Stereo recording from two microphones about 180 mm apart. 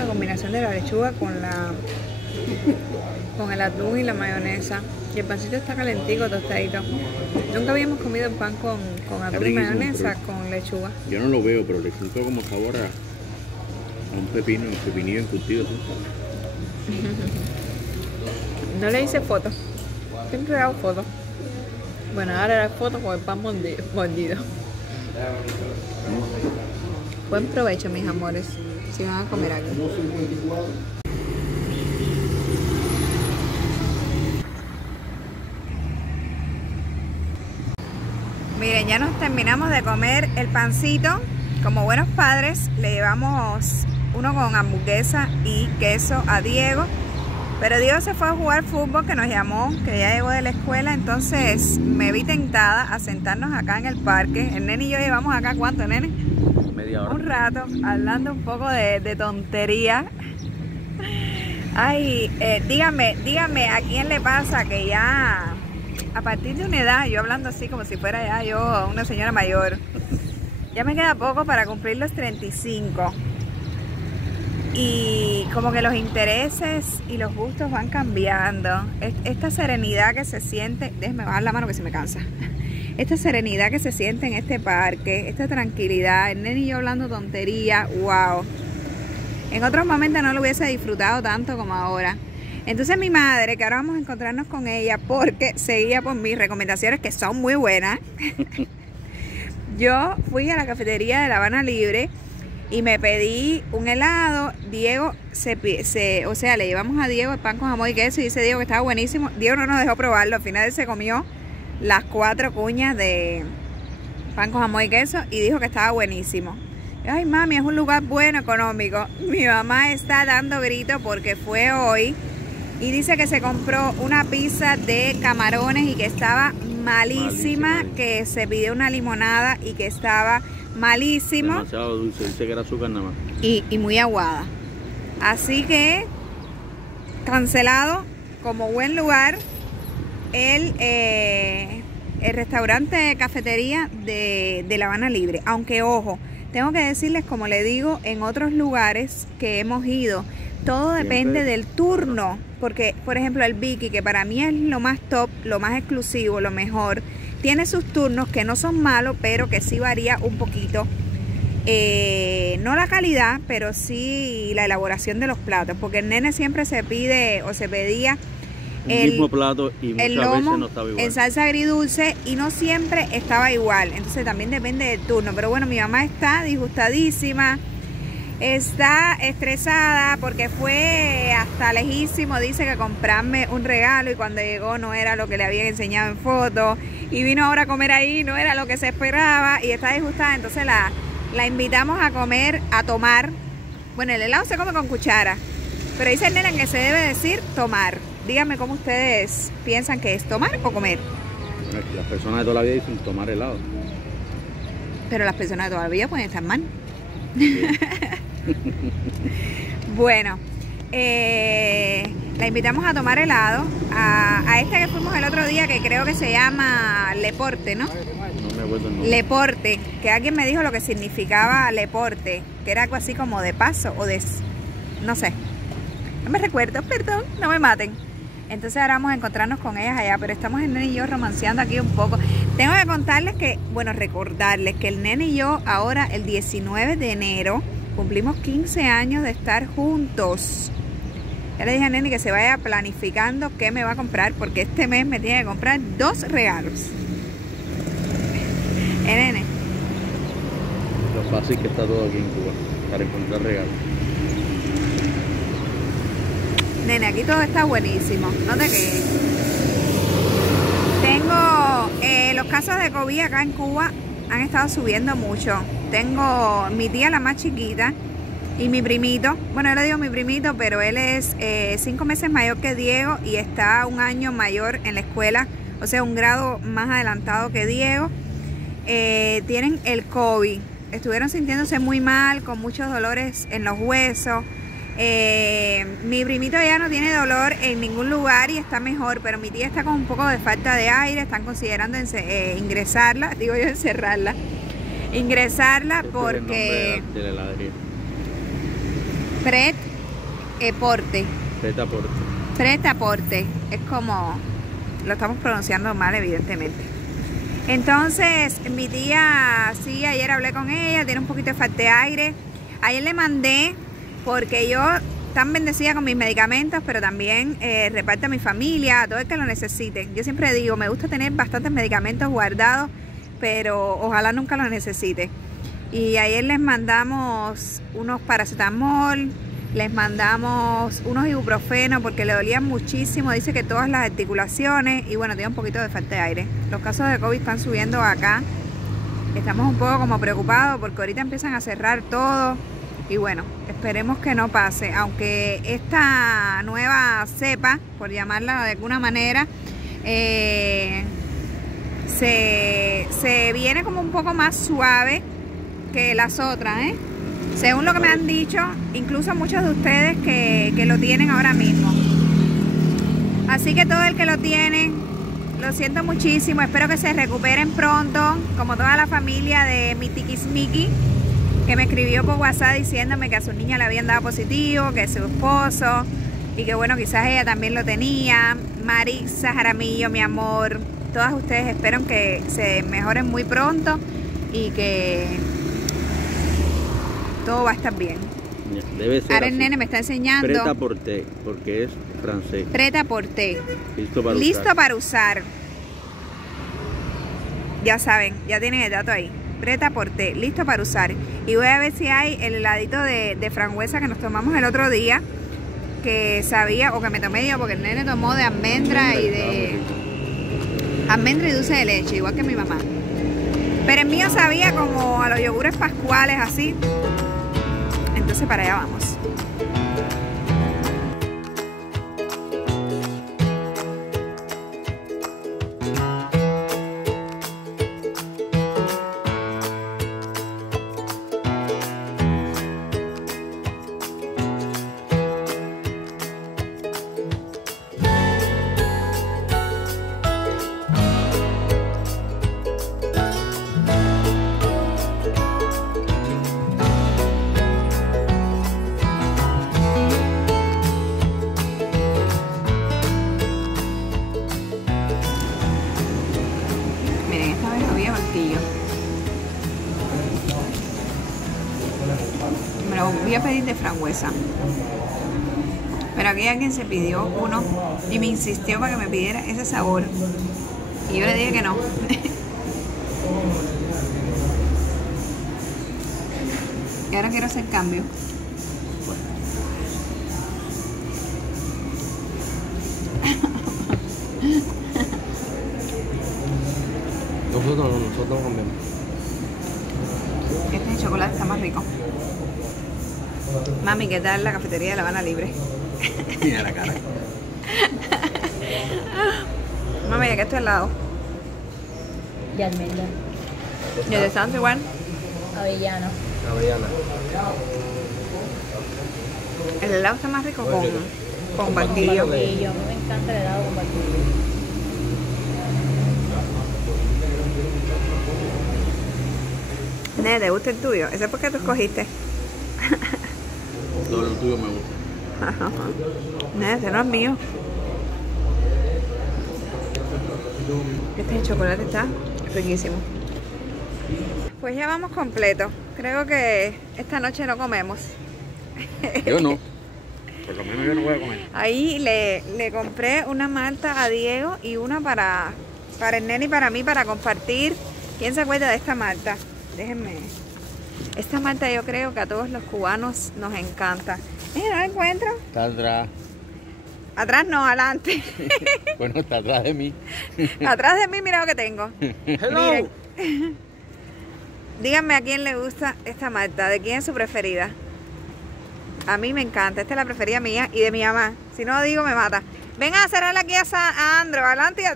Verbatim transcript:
La combinación de la lechuga con la con el atún y la mayonesa. Y el pancito está calentico, tostadito. Nunca habíamos comido un pan con, con atún y mayonesa con lechuga. Yo no lo veo, pero le siento como sabor a, a un pepino, un pepinillo encurtido. No le hice foto. Siempre hago foto. Bueno, ahora la foto con el pan mordido. Buen provecho, mis amores, si van a comer algo. Miren, ya nos terminamos de comer el pancito. Como buenos padres, le llevamos uno con hamburguesa y queso a Diego. Pero Diego se fue a jugar fútbol, que nos llamó, que ya llegó de la escuela. Entonces me vi tentada a sentarnos acá en el parque. El nene y yo llevamos acá, ¿cuánto, nene? Media hora. Un rato, hablando un poco de, de tontería. Ay, eh, dígame, dígame, ¿a quién le pasa que ya, a partir de una edad, yo hablando así como si fuera ya yo una señora mayor, ya me queda poco para cumplir los treinta y cinco? Y como que los intereses y los gustos van cambiando. Esta serenidad que se siente, déjeme bajar la mano que se me cansa. Esta serenidad que se siente en este parque, esta tranquilidad, el nene y yo hablando tontería, wow. En otros momentos no lo hubiese disfrutado tanto como ahora. Entonces mi madre, que ahora vamos a encontrarnos con ella porque seguía por mis recomendaciones que son muy buenas. Yo fui a la cafetería de La Habana Libre y me pedí un helado. Diego, se, se, o sea, le llevamos a Diego el pan con jamón y queso y dice Diego que estaba buenísimo. Diego no nos dejó probarlo, al final él se comió las cuatro cuñas de pan con jamón y queso y dijo que estaba buenísimo. Ay, mami, es un lugar bueno, económico. Mi mamá está dando grito porque fue hoy y dice que se compró una pizza de camarones y que estaba malísima, malísima. Que se pidió una limonada y que estaba malísimo. Demasiado dulce, dice que era azúcar nada más. Y, y muy aguada. Así que, cancelado como buen lugar el, eh, el restaurante cafetería de, de La Habana Libre. Aunque, ojo, tengo que decirles, como le digo, en otros lugares que hemos ido, todo depende del turno. Porque, por ejemplo, el Vicky, que para mí es lo más top, lo más exclusivo, lo mejor, tiene sus turnos que no son malos, pero que sí varía un poquito. Eh, no la calidad, pero sí la elaboración de los platos. Porque el nene siempre se pide o se pedía el mismo plato y muchas el lomo veces no estaba igual. En salsa agridulce y no siempre estaba igual. Entonces también depende del turno. Pero bueno, mi mamá está disgustadísima. Está estresada porque fue hasta lejísimo, dice que comprarme un regalo y cuando llegó no era lo que le habían enseñado en foto y vino ahora a comer ahí, no era lo que se esperaba y está disgustada. Entonces la, la invitamos a comer, a tomar. Bueno, el helado se come con cuchara, pero dice el nene que se debe decir tomar. Díganme cómo ustedes piensan que es tomar o comer. Las personas de toda la vida dicen tomar helado. Pero las personas de toda la vida pueden estar mal. Sí. Bueno, eh, la invitamos a tomar helado a, a este que fuimos el otro día, que creo que se llama Leporte, ¿no? No me acuerdo el nombre. Leporte, que alguien me dijo lo que significaba Leporte, que era algo así como de paso o de... no sé, no me recuerdo, perdón, no me maten. Entonces ahora vamos a encontrarnos con ellas allá, pero estamos el nene y yo romanceando aquí un poco. Tengo que contarles que, bueno, recordarles que el nene y yo ahora el diecinueve de enero cumplimos quince años de estar juntos. Ya le dije a nene que se vaya planificando qué me va a comprar, porque este mes me tiene que comprar dos regalos. ¿Eh, nene? Lo fácil que está todo aquí en Cuba, para encontrar regalos. Nene, aquí todo está buenísimo, no te quejes. Tengo, eh, los casos de COVID acá en Cuba han estado subiendo mucho. Tengo mi tía, la más chiquita, y mi primito. Bueno, yo le digo mi primito, pero él es eh, cinco meses mayor que Diego y está un año mayor en la escuela, o sea, un grado más adelantado que Diego. Eh, tienen el COVID. Estuvieron sintiéndose muy mal, con muchos dolores en los huesos. Eh, mi primito ya no tiene dolor en ningún lugar y está mejor, pero mi tía está con un poco de falta de aire. Están considerando eh, ingresarla, digo yo encerrarla, ingresarla porque... de la heladería. Pret Eporte. Pretaporte. Pretaporte. Es como, lo estamos pronunciando mal, evidentemente. Entonces, mi tía, sí, ayer hablé con ella, tiene un poquito de falta de aire. Ayer le mandé, porque yo tan bendecida con mis medicamentos, pero también eh, reparto a mi familia, a todo el que lo necesite. Yo siempre digo, me gusta tener bastantes medicamentos guardados, pero ojalá nunca los necesite. Y ayer les mandamos unos paracetamol, les mandamos unos ibuprofenos porque le dolían muchísimo, dice que todas las articulaciones, y bueno, tiene un poquito de falta de aire. Los casos de COVID están subiendo acá, estamos un poco como preocupados porque ahorita empiezan a cerrar todo, y bueno, esperemos que no pase, aunque esta nueva cepa, por llamarla de alguna manera, eh, se, se viene como un poco más suave que las otras, ¿eh? Según lo que me han dicho, incluso muchos de ustedes que, que lo tienen ahora mismo. Así que todo el que lo tiene, lo siento muchísimo. Espero que se recuperen pronto, como toda la familia de mi tiquismiqui, que me escribió por WhatsApp diciéndome que a su niña le habían dado positivo, que su esposo, y que bueno, quizás ella también lo tenía. Marisa Jaramillo, mi amor, todas ustedes espero que se mejoren muy pronto y que todo va a estar bien. Debe ser. Ahora el nene me está enseñando. Pretaporte, porque es francés. Pretaporte. Listo para Listo usar. para usar. Ya saben, ya tienen el dato ahí. Pretaporte, listo para usar. Y voy a ver si hay el heladito de, de frangüesa que nos tomamos el otro día, que sabía, o que me tomé yo, porque el nene tomó de almendra y de almendra y dulce de leche, igual que mi mamá. Pero el mío sabía como a los yogures pascuales, así. Entonces para allá vamos. Me lo voy a pedir de frangüesa, pero aquí alguien se pidió uno y me insistió para que me pidiera ese sabor y yo le dije que no. Y ahora quiero hacer cambio. Nosotros no, nosotros cambiamos. Este de chocolate está más rico. Mami, ¿qué tal la cafetería de La Habana Libre? Mira la cara. Mami, ya que estoy al lado. Y almendra. ¿Y el de Santo igual? Avellana. Avellana. El helado está más rico con, con barquillo. Con barquillo. A mí me encanta el helado con barquillo. Nene, ¿te gusta el tuyo? ¿Ese es porque tú escogiste? Todo lo tuyo me gusta. Ajá. Nene, ese no es mío. Este de chocolate está riquísimo. Pues ya vamos completo. Creo que esta noche no comemos. Yo no. Por lo menos yo no voy a comer. Ahí le, le compré una malta a Diego y una para, para el nene y para mí para compartir. ¿Quién se acuerda de esta malta? Déjenme. Esta malta yo creo que a todos los cubanos nos encanta. ¿Eh? ¿No la encuentro? Está atrás. Atrás no, adelante. Bueno, está atrás de mí. Atrás de mí, mira lo que tengo. Hello. Miren. Díganme a quién le gusta esta malta. ¿De quién es su preferida? A mí me encanta. Esta es la preferida mía y de mi mamá. Si no digo, me mata. Vengan a cerrarla aquí a, a Andro. Adelante y atrás.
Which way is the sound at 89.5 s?
10° left (ahead or behind).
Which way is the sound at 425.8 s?
Centre (ahead or behind).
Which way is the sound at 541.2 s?
5° right (ahead or behind).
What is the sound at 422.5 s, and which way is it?
Music, centre (ahead or behind).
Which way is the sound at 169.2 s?
10° right (ahead or behind).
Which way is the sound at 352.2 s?
10° left (ahead or behind).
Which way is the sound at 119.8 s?
10° left (ahead or behind).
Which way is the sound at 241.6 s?
10° left (ahead or behind).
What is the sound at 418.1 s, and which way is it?
Speech, 10° left (ahead or behind).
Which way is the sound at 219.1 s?
5° left (ahead or behind).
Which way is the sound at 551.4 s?
5° right (ahead or behind).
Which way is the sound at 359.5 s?
10° left (ahead or behind).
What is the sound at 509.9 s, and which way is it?
Speech, centre (ahead or behind).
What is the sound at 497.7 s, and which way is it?
Chuckle, centre (ahead or behind).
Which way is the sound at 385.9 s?
70° right (ahead or behind).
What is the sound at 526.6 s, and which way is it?
Speech, 10° left (ahead or behind).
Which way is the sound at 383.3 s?
5° left (ahead or behind).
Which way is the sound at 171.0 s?
5° left (ahead or behind).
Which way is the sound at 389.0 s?
10° right (ahead or behind).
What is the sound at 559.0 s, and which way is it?
Speech, 50° left (ahead or behind).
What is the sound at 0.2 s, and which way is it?
Speech, 5° left (ahead or behind).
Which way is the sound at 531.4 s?
Centre (ahead or behind).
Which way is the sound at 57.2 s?
10° left (ahead or behind).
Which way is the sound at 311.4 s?
10° left (ahead or behind).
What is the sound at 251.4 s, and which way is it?
Speech, 10° right (ahead or behind).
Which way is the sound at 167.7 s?
10° left (ahead or behind).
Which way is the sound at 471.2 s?
Centre (ahead or behind).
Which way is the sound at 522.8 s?
10° left (ahead or behind).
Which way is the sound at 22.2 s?
Centre (ahead or behind).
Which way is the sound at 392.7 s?
Centre (ahead or behind).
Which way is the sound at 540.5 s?
25° left (ahead or behind).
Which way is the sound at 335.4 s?
5° left (ahead or behind).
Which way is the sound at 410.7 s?
5° left (ahead or behind).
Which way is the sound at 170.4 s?
10° right (ahead or behind).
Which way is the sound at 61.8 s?
10° left (ahead or behind).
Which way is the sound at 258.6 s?
70° right (ahead or behind).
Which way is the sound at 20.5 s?
5° right (ahead or behind).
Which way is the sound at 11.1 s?
65° left (ahead or behind).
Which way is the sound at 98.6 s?
15° right (ahead or behind).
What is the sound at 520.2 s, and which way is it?
Speech, 10° left (ahead or behind).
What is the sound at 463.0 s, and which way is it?
Speech, centre (ahead or behind).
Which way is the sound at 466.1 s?
Centre (ahead or behind).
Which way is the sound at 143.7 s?
5° left (ahead or behind).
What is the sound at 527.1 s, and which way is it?
Speech, 10° left (ahead or behind).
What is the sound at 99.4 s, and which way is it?
Speech, 10° left (ahead or behind).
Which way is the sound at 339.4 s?
5° left (ahead or behind).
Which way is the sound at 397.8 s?
10° left (ahead or behind).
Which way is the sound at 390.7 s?
10° right (ahead or behind).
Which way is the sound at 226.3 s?
10° left (ahead or behind).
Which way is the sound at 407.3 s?
5° left (ahead or behind).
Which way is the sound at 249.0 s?
5° left (ahead or behind).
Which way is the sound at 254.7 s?
70° right (ahead or behind).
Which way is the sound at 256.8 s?
10° left (ahead or behind).